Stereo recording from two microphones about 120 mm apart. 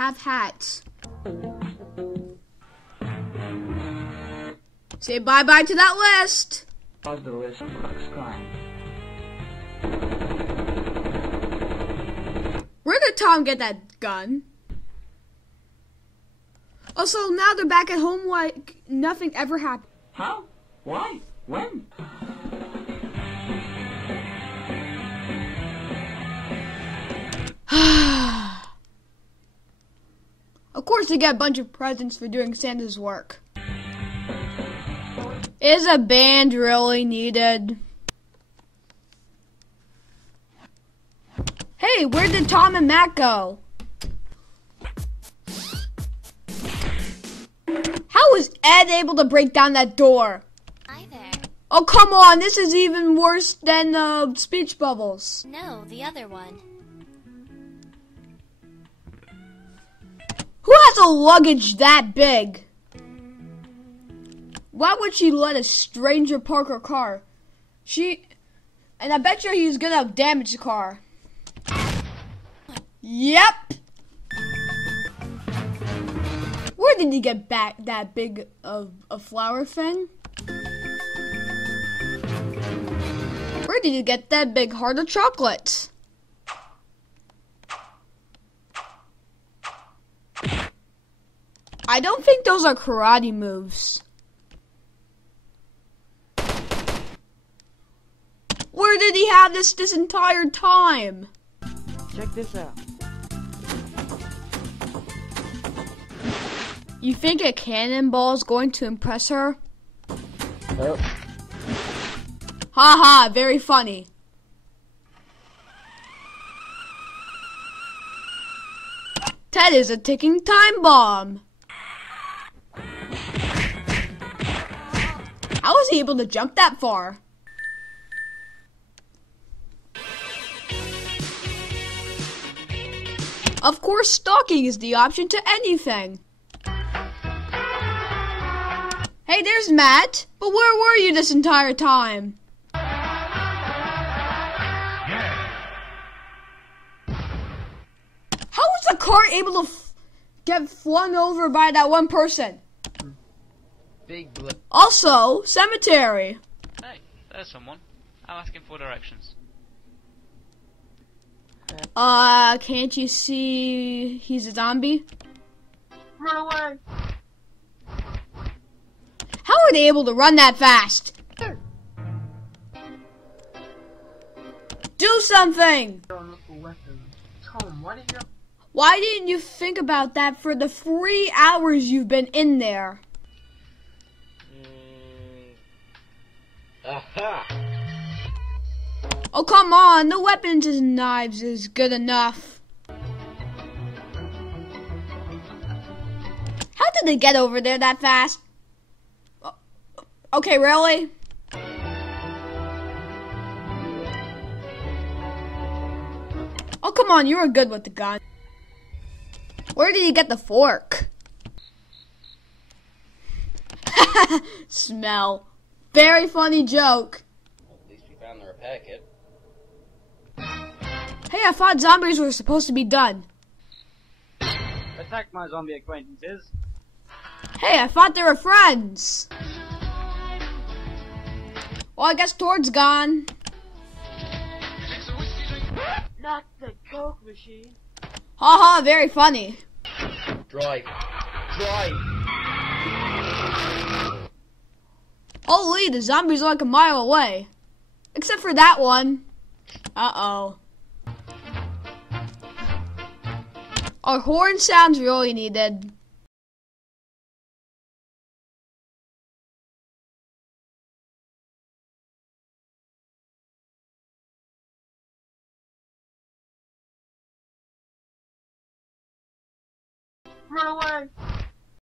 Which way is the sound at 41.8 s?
10° left (ahead or behind).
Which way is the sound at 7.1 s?
Centre (ahead or behind).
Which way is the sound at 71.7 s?
Centre (ahead or behind).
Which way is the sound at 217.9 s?
Centre (ahead or behind).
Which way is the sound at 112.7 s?
15° left (ahead or behind).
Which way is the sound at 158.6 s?
Centre (ahead or behind).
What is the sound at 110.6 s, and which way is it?
Music, centre (ahead or behind).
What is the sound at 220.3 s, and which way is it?
Music, centre (ahead or behind).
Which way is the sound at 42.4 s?
15° left (ahead or behind).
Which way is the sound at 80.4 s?
Centre (ahead or behind).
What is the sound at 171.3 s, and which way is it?
Music, centre (ahead or behind).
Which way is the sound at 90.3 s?
Centre (ahead or behind).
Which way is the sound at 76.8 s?
15° left (ahead or behind).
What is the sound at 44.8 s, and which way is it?
Music, centre (ahead or behind).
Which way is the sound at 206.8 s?
15° left (ahead or behind).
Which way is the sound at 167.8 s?
Centre (ahead or behind).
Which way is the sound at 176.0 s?
Centre (ahead or behind).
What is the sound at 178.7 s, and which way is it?
Female singing, 5° left (ahead or behind).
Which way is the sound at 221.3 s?
20° left (ahead or behind).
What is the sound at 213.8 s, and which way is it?
A woman's voice, 5° left (ahead or behind).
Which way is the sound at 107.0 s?
10° left (ahead or behind).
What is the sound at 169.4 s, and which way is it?
Female singing, 10° left (ahead or behind).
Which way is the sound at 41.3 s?
Centre (ahead or behind).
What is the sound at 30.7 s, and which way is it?
A woman's voice, 20° left (ahead or behind).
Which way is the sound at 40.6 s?
Centre (ahead or behind).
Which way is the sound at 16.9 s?
Centre (ahead or behind).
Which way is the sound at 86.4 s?
Centre (ahead or behind).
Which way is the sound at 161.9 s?
15° left (ahead or behind).